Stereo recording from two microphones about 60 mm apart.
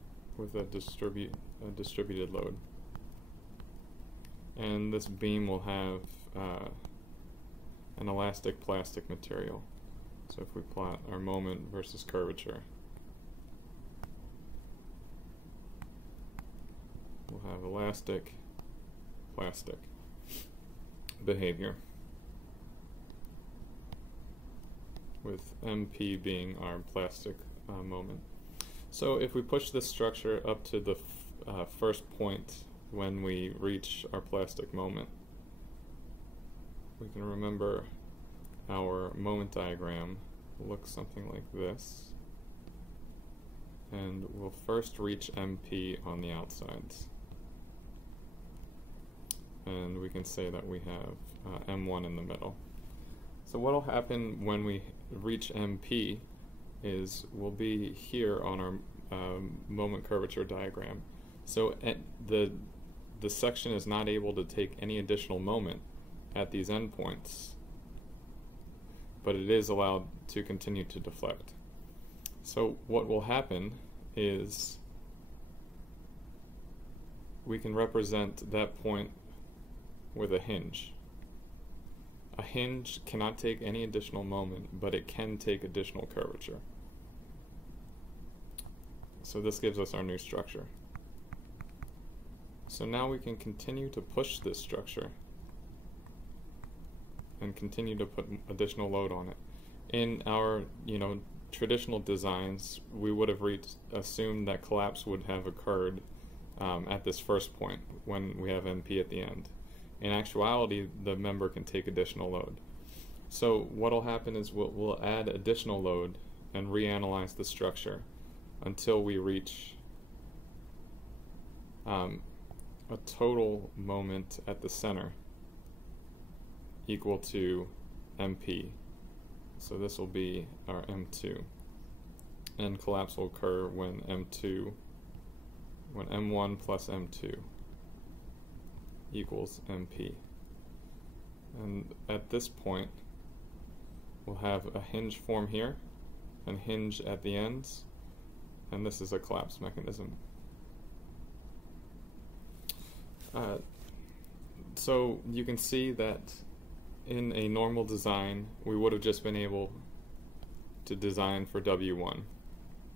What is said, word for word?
with a, distribute, a distributed load. And this beam will have uh, an elastic plastic material. So if we plot our moment versus curvature, we'll have elastic plastic behavior, with M P being our plastic uh, moment. So if we push this structure up to the f uh, first point when we reach our plastic moment, we can remember our moment diagram looks something like this, and we'll first reach M P on the outsides, and we can say that we have uh, M one in the middle. So what will happen when we reach M P is we'll be here on our um, moment curvature diagram. So at the the section is not able to take any additional moment at these endpoints, but it is allowed to continue to deflect. So what will happen is we can represent that point with a hinge. A hinge cannot take any additional moment, but it can take additional curvature. So this gives us our new structure. So now we can continue to push this structure and continue to put additional load on it. In our, you know, traditional designs, we would have reached, assumed that collapse would have occurred um, at this first point when we have M P at the end. In actuality, the member can take additional load. So what will happen is we'll, we'll add additional load and reanalyze the structure until we reach um, a total moment at the center equal to M P. So this will be our M two. And collapse will occur when M two, when M one plus M two equals M P. And at this point, we'll have a hinge form here, and hinge at the ends, and this is a collapse mechanism. Uh, so you can see that in a normal design, we would have just been able to design for W one.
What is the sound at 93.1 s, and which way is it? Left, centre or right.
Speech, centre.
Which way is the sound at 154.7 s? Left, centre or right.
Left.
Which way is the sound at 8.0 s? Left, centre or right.
Centre.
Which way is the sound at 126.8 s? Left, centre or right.
Centre.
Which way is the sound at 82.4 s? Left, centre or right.
Centre.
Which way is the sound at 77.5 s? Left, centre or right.
Centre.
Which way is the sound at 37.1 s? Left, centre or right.
Left.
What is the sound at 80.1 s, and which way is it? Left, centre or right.
Speech, centre.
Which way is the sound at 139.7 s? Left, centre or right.
Left.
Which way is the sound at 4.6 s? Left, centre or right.
Centre.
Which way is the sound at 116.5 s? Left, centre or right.
Centre.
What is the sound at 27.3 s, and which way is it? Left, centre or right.
Speech, left.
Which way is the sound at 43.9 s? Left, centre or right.
Centre.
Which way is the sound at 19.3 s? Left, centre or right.
Left.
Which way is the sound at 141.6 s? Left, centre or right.
Left.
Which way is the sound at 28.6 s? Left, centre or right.
Centre.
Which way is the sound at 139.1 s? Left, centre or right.
Centre.